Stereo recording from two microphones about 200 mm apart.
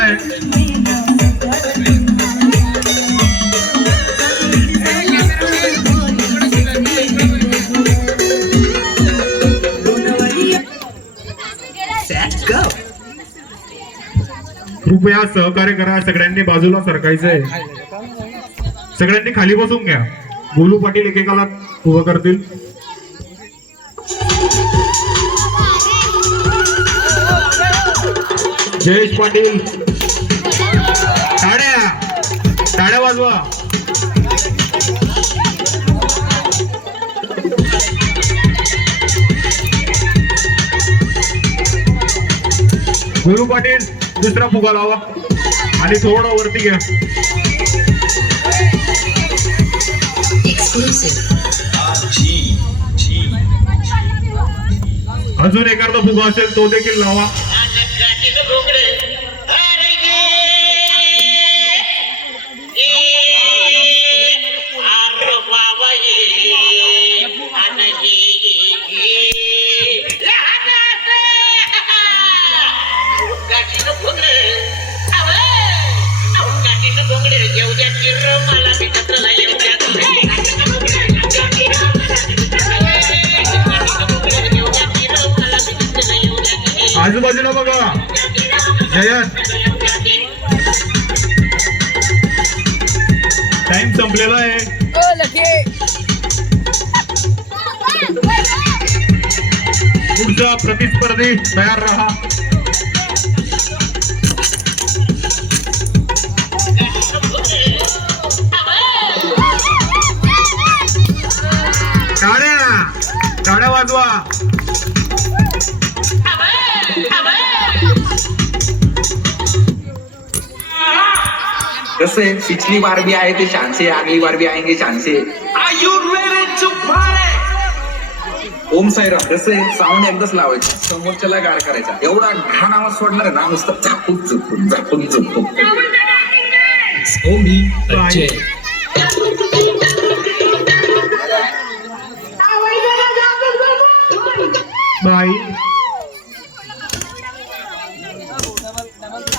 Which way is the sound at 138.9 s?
50° left (ahead or behind).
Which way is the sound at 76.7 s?
30° left (ahead or behind).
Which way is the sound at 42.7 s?
55° left (ahead or behind).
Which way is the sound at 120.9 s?
10° left (ahead or behind).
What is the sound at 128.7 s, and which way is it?
Speech, 30° left (ahead or behind).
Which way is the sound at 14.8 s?
55° left (ahead or behind).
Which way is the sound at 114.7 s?
15° left (ahead or behind).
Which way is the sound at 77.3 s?
50° left (ahead or behind).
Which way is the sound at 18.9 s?
50° left (ahead or behind).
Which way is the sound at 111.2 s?
20° left (ahead or behind).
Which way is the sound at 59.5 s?
40° left (ahead or behind).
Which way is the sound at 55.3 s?
55° left (ahead or behind).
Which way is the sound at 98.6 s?
50° left (ahead or behind).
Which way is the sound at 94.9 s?
20° left (ahead or behind).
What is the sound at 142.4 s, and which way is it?
Music, 45° left (ahead or behind).